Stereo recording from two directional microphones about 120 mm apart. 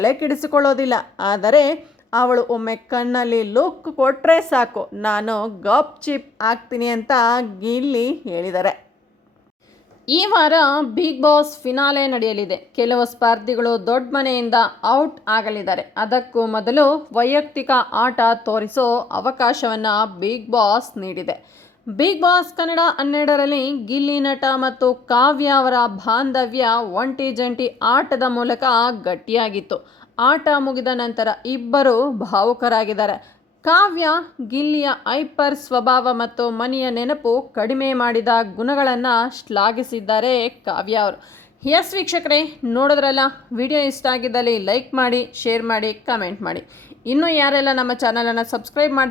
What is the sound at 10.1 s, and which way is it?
A woman's voice, 30° left (ahead or behind).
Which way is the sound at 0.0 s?
25° left (ahead or behind).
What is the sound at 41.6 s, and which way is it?
A woman's voice, 25° left (ahead or behind).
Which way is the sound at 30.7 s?
35° left (ahead or behind).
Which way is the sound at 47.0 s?
20° left (ahead or behind).